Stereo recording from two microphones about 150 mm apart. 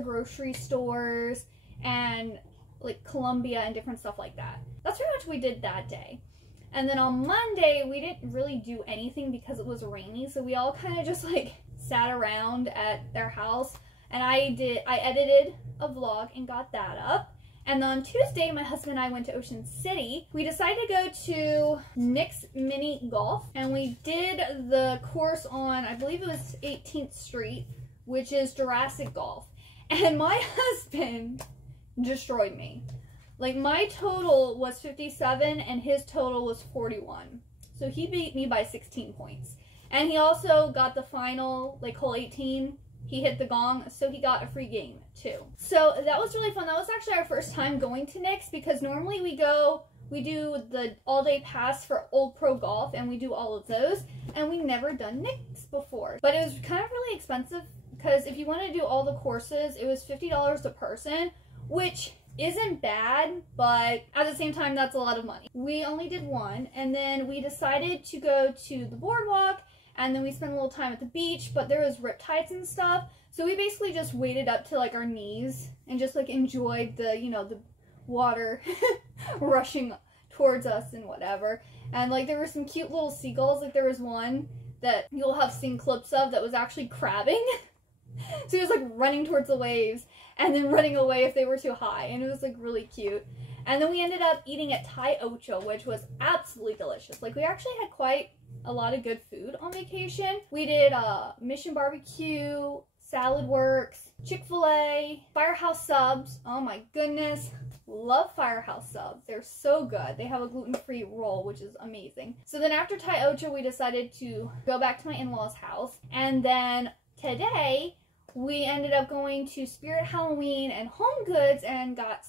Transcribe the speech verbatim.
grocery stores and like Columbia and different stuff like that. That's pretty much what we did that day. And then on Monday, we didn't really do anything because it was rainy, so we all kind of just like sat around at their house, and I did, I edited a vlog and got that up. And then on Tuesday, my husband and I went to Ocean City. We decided to go to Nick's Mini Golf, and we did the course on, I believe it was eighteenth street, which is Jurassic Golf. And my husband destroyed me. Like, my total was fifty-seven and his total was forty-one. So he beat me by sixteen points. And he also got the final, like, hole eighteen. He hit the gong, so he got a free game, too. So that was really fun. That was actually our first time going to Nick's, because normally we go, we do the all-day pass for Old Pro Golf, and we do all of those. And we've never done Nick's before. But it was kind of really expensive, because if you want to do all the courses, it was fifty dollars a person, which isn't bad, but at the same time, that's a lot of money. We only did one, and then we decided to go to the boardwalk, and then we spent a little time at the beach, but there was riptides and stuff, so we basically just waded up to like our knees and just like enjoyed the, you know, the water rushing towards us and whatever. And like there were some cute little seagulls. Like there was one that you'll have seen clips of that was actually crabbing. So he was like running towards the waves and then running away if they were too high, and it was like really cute. And then we ended up eating at Thai Ocho, which was absolutely delicious. Like we actually had quite a lot of good food on vacation. We did uh, Mission Barbecue, Salad Works, Chick-fil-A, Firehouse Subs. Oh my goodness, love Firehouse Subs. They're so good. They have a gluten-free roll, which is amazing. So then after Thai Ocho, we decided to go back to my in-laws' house. And then today, we ended up going to Spirit Halloween and Home Goods and got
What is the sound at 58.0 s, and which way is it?
A woman's voice, 45° left (ahead or behind).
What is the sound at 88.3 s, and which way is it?
A woman's voice, 45° left (ahead or behind).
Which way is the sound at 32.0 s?
45° left (ahead or behind).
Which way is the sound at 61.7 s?
45° left (ahead or behind).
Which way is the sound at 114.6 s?
50° left (ahead or behind).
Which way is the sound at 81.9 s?
45° left (ahead or behind).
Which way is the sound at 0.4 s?
40° left (ahead or behind).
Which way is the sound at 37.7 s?
50° left (ahead or behind).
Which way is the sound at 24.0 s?
45° left (ahead or behind).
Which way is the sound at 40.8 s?
40° left (ahead or behind).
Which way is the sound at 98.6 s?
45° left (ahead or behind).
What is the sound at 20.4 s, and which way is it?
A woman's voice, 45° left (ahead or behind).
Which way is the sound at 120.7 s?
45° left (ahead or behind).